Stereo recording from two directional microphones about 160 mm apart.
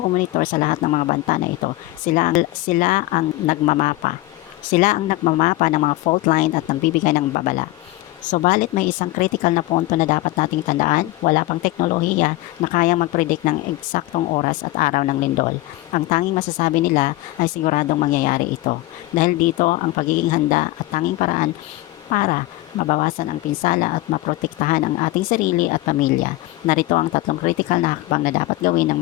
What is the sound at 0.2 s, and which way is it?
Speech, 55° left (ahead or behind).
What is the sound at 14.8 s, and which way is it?
A woman's voice, 55° left (ahead or behind).